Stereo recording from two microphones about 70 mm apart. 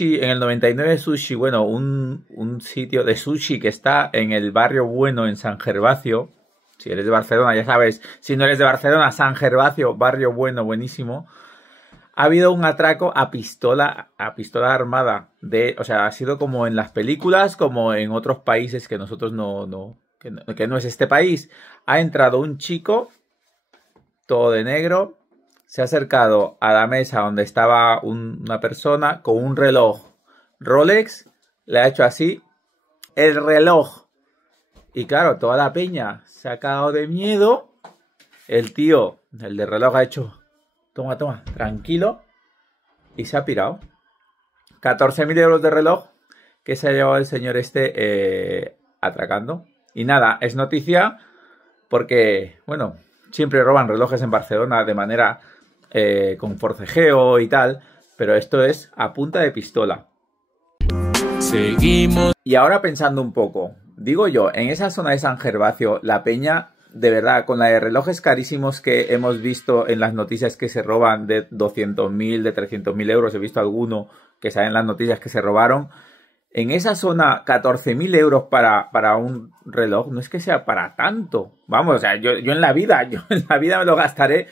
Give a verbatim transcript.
en el noventa y nueve Sushi, bueno, un, un sitio de sushi que está en el barrio bueno en San Gervasio. Si eres de Barcelona, ya sabes, si no eres de Barcelona, San Gervasio, barrio bueno, buenísimo. Ha habido un atraco a pistola, a pistola armada. De, o sea, ha sido como en las películas, como en otros países que nosotros no, no, que no, que no es este país. Ha entrado un chico, todo de negro, se ha acercado a la mesa donde estaba un, una persona con un reloj Rolex, le ha hecho así, el reloj. Y claro, toda la peña se ha cagado de miedo. El tío, el de reloj, ha hecho, toma, toma, tranquilo. Y se ha pirado. catorce mil euros de reloj que se ha llevado el señor este eh, atracando. Y nada, es noticia porque, bueno, siempre roban relojes en Barcelona de manera eh, con forcejeo y tal. Pero esto es a punta de pistola. Seguimos. Y ahora pensando un poco. Digo yo, en esa zona de San Gervasio, la peña, de verdad, con la de relojes carísimos que hemos visto en las noticias que se roban de doscientos mil, de trescientos mil euros, he visto alguno que salen en las noticias que se robaron. En esa zona, catorce mil euros para, para un reloj, no es que sea para tanto. Vamos, o sea, yo, yo en la vida, yo en la vida me lo gastaré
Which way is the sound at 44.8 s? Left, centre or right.
Left.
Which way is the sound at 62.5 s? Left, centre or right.
Left.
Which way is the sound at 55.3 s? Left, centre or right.
Left.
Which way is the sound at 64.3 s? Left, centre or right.
Left.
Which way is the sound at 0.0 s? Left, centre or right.
Left.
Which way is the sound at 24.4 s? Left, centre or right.
Left.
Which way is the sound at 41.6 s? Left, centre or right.
Left.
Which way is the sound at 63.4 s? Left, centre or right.
Left.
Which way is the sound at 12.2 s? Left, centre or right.
Left.